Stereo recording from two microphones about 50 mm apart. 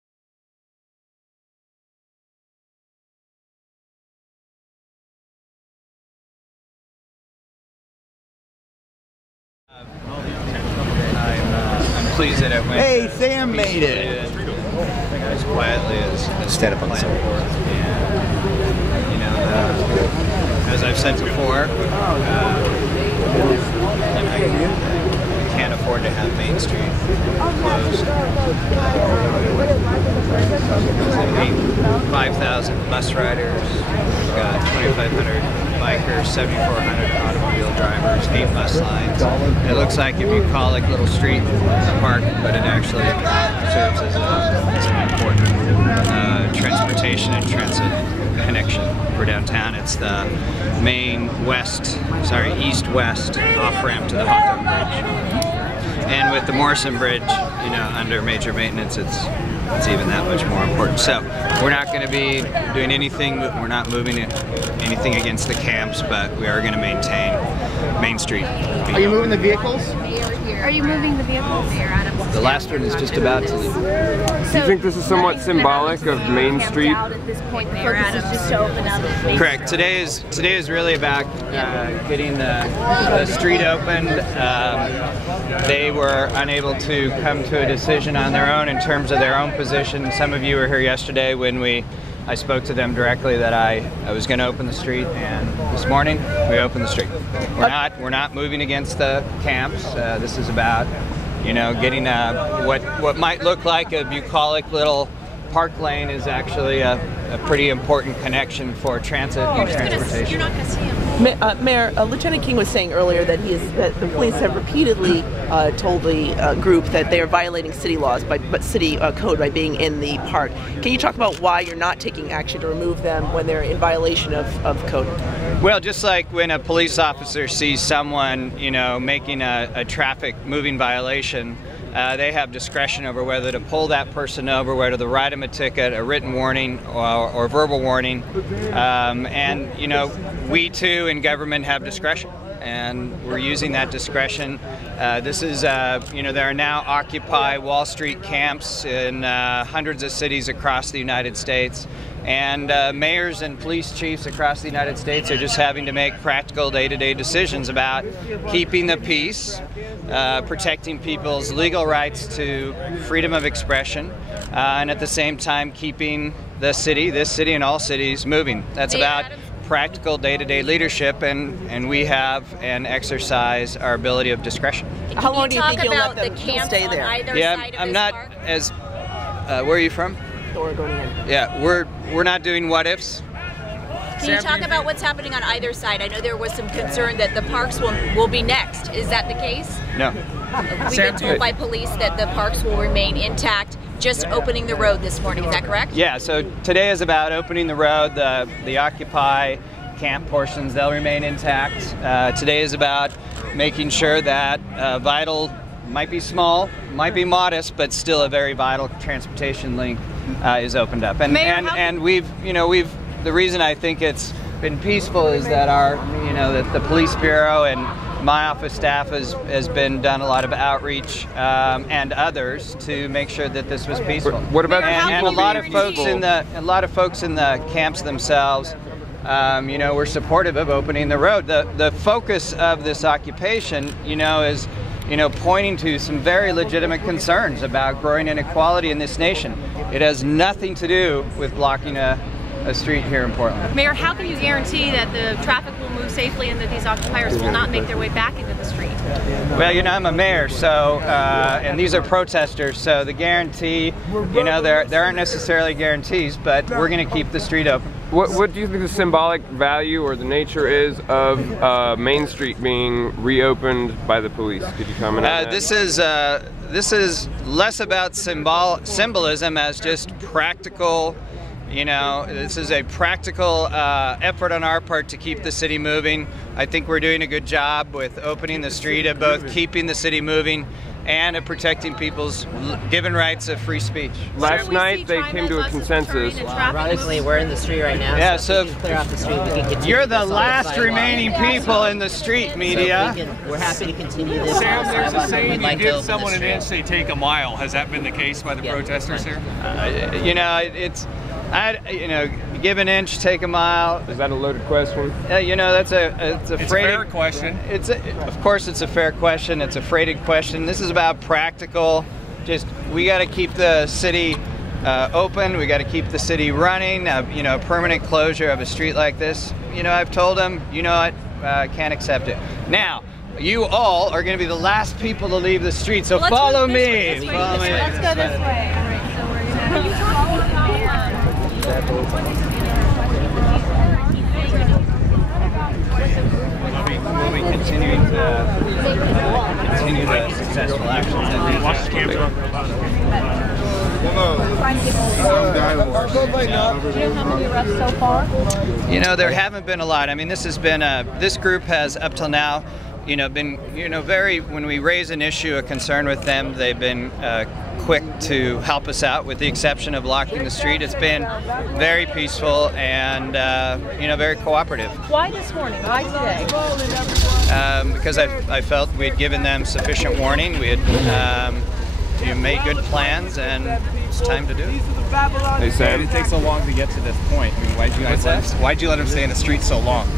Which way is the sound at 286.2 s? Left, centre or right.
Centre.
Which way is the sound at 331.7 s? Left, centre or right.
Left.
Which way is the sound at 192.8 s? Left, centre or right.
Centre.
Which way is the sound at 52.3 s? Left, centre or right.
Centre.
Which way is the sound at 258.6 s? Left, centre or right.
Right.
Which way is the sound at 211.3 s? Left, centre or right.
Centre.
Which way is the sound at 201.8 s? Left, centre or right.
Centre.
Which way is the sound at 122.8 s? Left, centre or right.
Right.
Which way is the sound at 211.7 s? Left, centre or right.
Centre.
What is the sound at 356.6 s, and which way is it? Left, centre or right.
Speech, centre.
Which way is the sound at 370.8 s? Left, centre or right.
Right.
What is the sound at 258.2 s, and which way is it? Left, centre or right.
Speech, centre.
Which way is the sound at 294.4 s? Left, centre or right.
Centre.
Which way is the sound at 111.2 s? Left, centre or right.
Right.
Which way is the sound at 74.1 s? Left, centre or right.
Left.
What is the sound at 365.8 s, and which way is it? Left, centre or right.
Speech, left.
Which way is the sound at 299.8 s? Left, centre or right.
Centre.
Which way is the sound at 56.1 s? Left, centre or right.
Centre.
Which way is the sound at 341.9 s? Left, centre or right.
Centre.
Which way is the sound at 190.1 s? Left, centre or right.
Left.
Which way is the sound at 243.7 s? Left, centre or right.
Centre.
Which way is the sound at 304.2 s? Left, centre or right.
Right.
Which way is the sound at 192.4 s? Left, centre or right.
Left.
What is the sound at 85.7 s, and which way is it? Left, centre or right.
Speech, centre.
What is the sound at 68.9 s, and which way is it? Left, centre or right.
Speech, centre.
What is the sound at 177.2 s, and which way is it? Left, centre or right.
Speech, centre.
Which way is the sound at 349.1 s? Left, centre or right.
Centre.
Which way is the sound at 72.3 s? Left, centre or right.
Centre.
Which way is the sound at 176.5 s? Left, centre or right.
Left.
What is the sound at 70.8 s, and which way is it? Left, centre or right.
Speech, right.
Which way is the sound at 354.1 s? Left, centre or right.
Centre.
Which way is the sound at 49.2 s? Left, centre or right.
Centre.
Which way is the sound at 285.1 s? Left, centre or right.
Centre.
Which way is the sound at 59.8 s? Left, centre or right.
Centre.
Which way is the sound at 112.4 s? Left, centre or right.
Right.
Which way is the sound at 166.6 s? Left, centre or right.
Centre.